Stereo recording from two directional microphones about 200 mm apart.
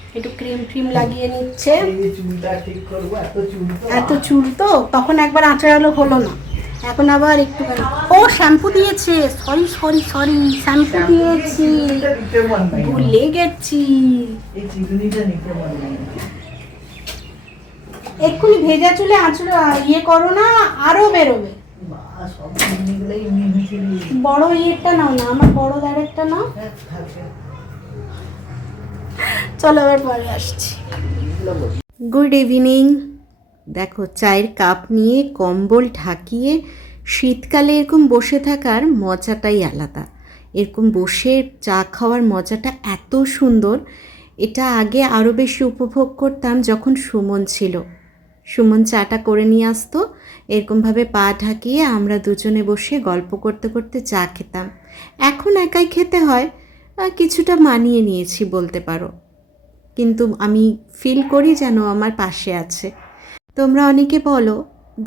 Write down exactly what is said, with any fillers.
একটু ক্রিম ফ্রিম লাগিয়ে নিচ্ছে। এত চুল তো তখন একবার আঁচড়ালো হলো না, এখন আবার একটু। ও শ্যাম্পু দিয়েছে, সরি সরি সরি শ্যাম্পু দিয়েছি, ভুলে গেছি। এক্ষুনি ভেজা চুলে আঁচড়া ইয়ে করো না, আরো বেরোবে। বড় ইয়েটা নাও না, আমার বড় দাঁড়েরটা নাও। চলো আবার পরে আসছি। Good evening. দেখো চায়ের কাপ নিয়ে কম্বল ঢাকিয়ে শীতকালে এরকম বসে থাকার মজাটাই আলাদা। এরকম বসে চা খাওয়ার মজাটা এত সুন্দর। এটা আগে আরও বেশি উপভোগ করতাম যখন সুমন ছিল। সুমন চাটা করে নিয়ে আসতো, এরকমভাবে পা ঢাকিয়ে আমরা দুজনে বসে গল্প করতে করতে চা খেতাম। এখন একাই খেতে হয়, কিছুটা মানিয়ে নিয়েছি বলতে পারো, কিন্তু আমি ফিল করি যেন আমার পাশে আছে। তোমরা অনেকে বলো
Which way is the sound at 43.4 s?
15° right (ahead or behind).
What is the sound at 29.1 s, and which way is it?
A woman's voice, 10° left (ahead or behind).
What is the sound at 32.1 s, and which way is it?
A woman's voice, 15° right (ahead or behind).